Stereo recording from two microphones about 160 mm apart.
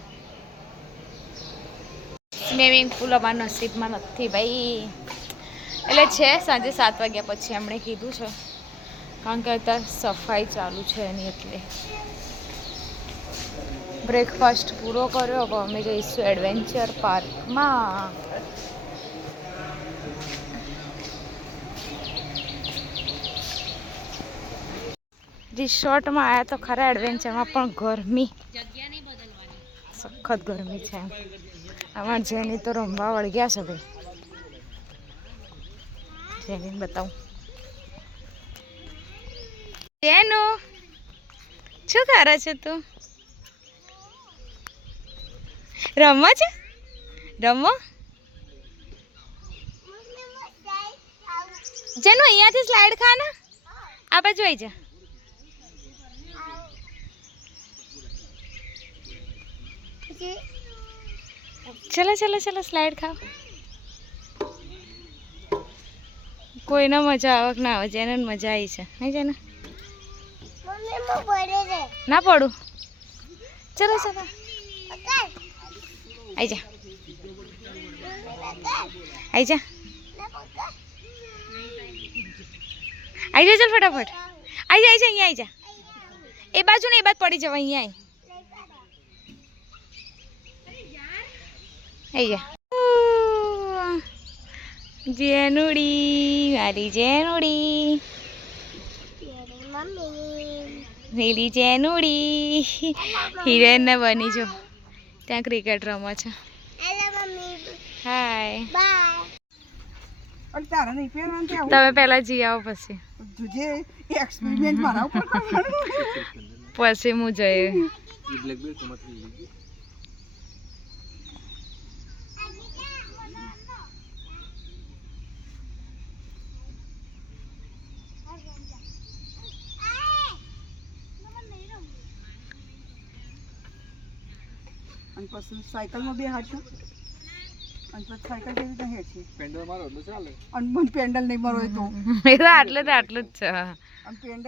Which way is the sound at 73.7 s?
20° left (ahead or behind).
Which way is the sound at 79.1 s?
15° right (ahead or behind).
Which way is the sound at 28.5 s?
65° right (ahead or behind).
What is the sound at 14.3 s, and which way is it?
A woman's voice, 5° right (ahead or behind).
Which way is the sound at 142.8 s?
5° right (ahead or behind).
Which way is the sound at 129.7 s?
50° left (ahead or behind).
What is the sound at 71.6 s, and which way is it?
Speech, 15° left (ahead or behind).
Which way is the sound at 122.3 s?
50° left (ahead or behind).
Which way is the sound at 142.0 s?
25° right (ahead or behind).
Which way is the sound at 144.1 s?
20° right (ahead or behind).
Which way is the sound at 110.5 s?
25° right (ahead or behind).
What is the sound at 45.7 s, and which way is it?
Speech, 25° right (ahead or behind).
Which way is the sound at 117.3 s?
10° left (ahead or behind).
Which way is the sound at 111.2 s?
15° right (ahead or behind).